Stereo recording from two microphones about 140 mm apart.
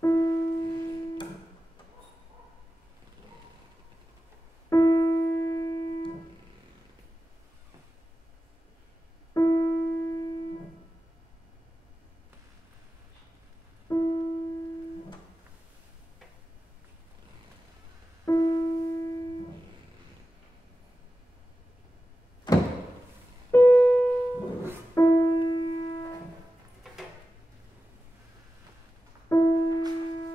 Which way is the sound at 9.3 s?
25° left (ahead or behind).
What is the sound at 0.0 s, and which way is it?
Music, 30° left (ahead or behind).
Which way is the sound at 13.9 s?
25° left (ahead or behind).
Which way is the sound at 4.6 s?
20° left (ahead or behind).